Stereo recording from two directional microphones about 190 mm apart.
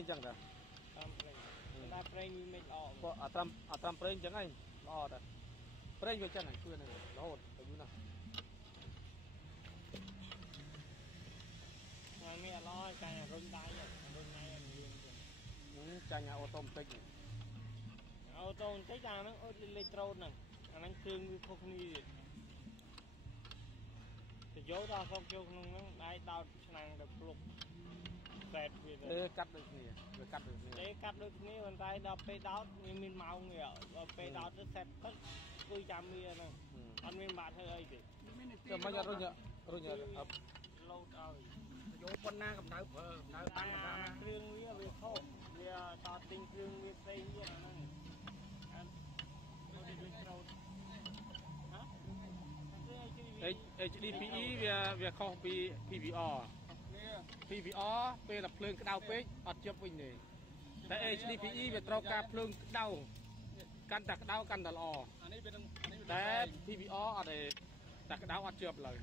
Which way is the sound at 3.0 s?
15° left (ahead or behind).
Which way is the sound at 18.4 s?
30° left (ahead or behind).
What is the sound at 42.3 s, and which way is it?
Speech, centre (ahead or behind).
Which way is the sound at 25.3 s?
35° left (ahead or behind).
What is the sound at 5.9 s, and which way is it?
Speech, 10° left (ahead or behind).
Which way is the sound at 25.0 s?
25° left (ahead or behind).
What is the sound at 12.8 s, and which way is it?
Speech, 35° left (ahead or behind).